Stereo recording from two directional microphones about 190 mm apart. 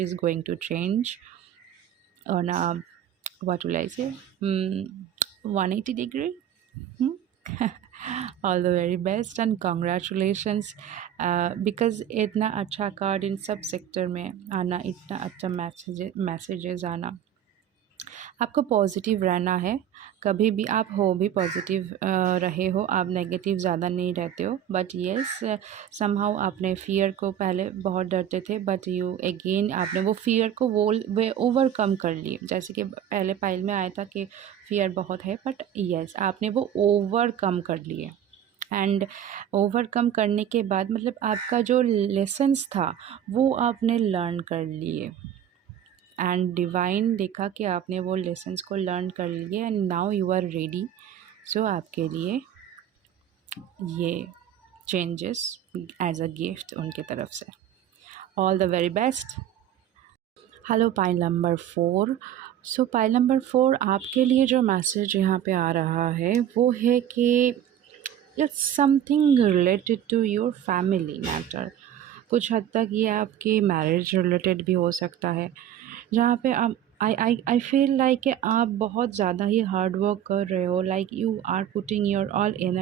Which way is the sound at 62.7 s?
45° right (ahead or behind).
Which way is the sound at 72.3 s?
40° right (ahead or behind).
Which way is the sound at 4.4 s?
30° right (ahead or behind).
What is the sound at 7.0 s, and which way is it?
Speech, 35° right (ahead or behind).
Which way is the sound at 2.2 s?
40° right (ahead or behind).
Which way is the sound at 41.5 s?
40° right (ahead or behind).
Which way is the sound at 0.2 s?
40° right (ahead or behind).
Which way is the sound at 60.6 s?
40° right (ahead or behind).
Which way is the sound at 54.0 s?
45° right (ahead or behind).